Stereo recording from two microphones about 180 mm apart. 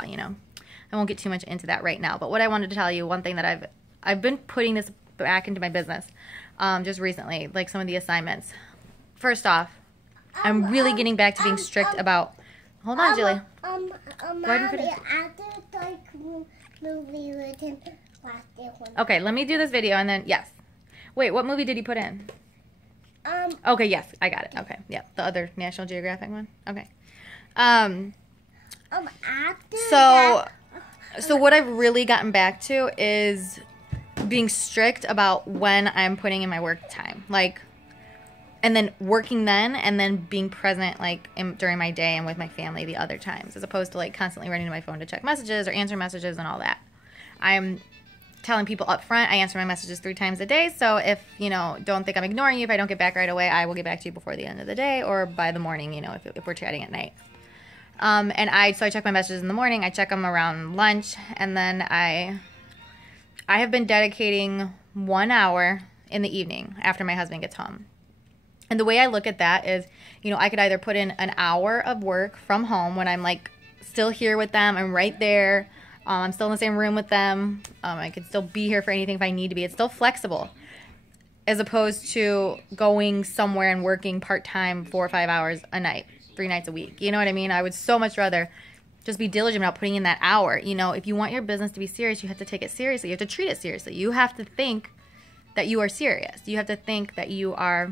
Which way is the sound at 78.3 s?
Centre (ahead or behind).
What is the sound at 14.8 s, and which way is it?
A child's voice, 65° right (ahead or behind).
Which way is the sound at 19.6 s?
5° right (ahead or behind).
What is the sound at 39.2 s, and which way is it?
A woman's voice, 5° left (ahead or behind).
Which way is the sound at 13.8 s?
40° right (ahead or behind).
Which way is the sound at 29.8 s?
Centre (ahead or behind).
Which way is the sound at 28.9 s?
70° right (ahead or behind).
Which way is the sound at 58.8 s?
5° right (ahead or behind).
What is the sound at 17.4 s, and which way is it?
A child's voice, 65° right (ahead or behind).